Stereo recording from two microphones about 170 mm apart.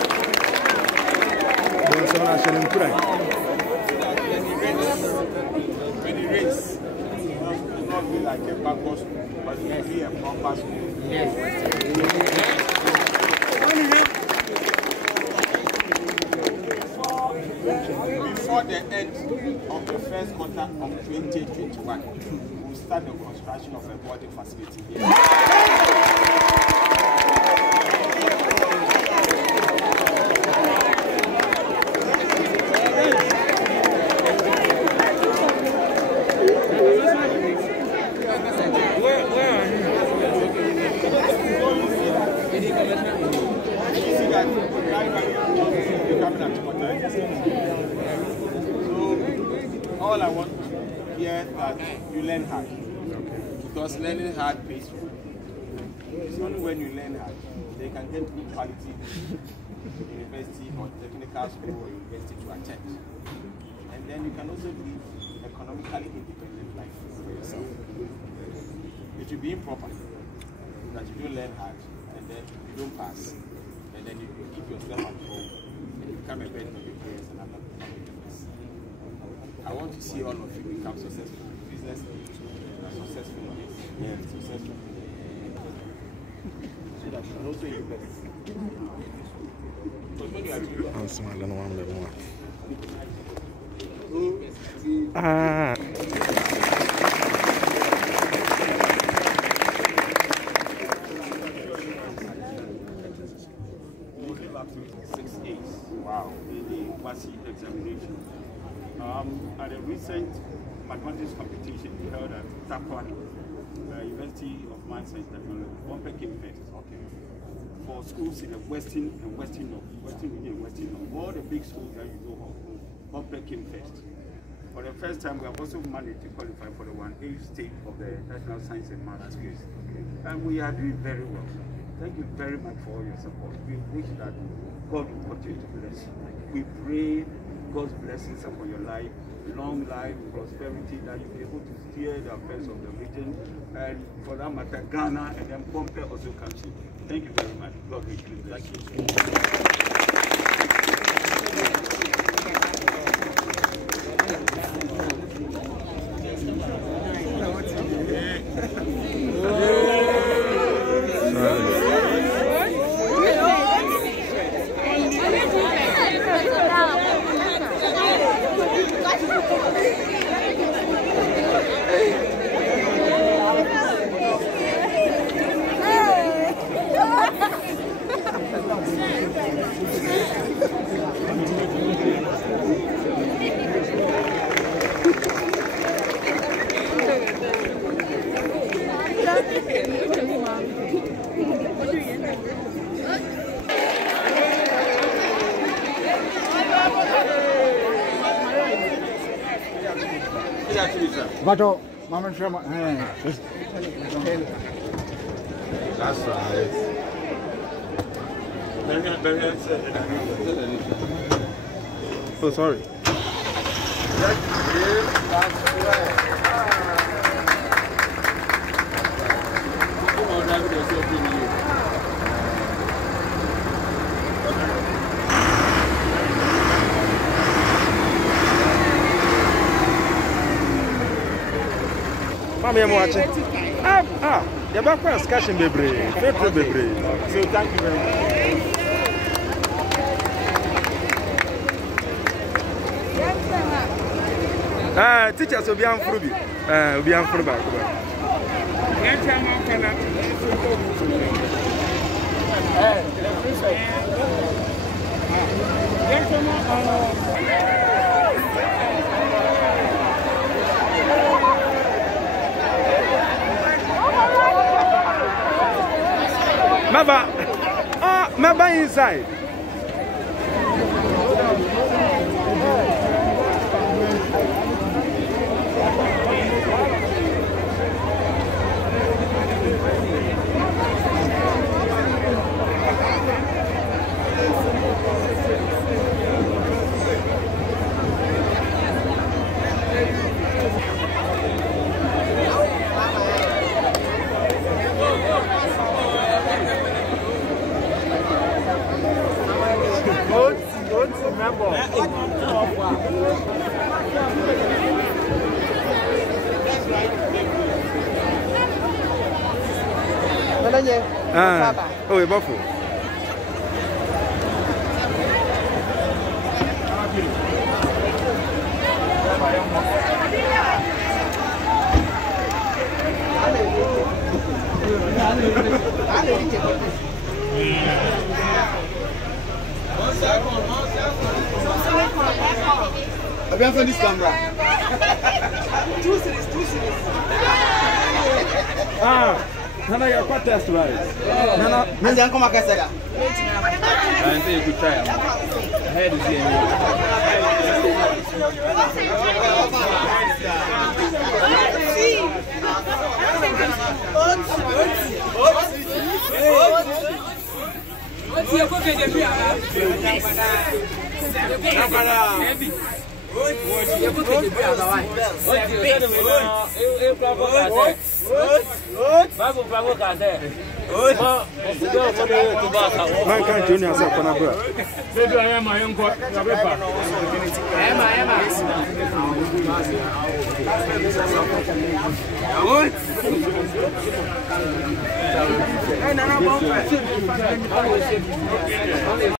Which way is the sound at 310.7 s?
25° right (ahead or behind).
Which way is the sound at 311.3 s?
Centre (ahead or behind).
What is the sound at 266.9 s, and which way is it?
Speech, 10° right (ahead or behind).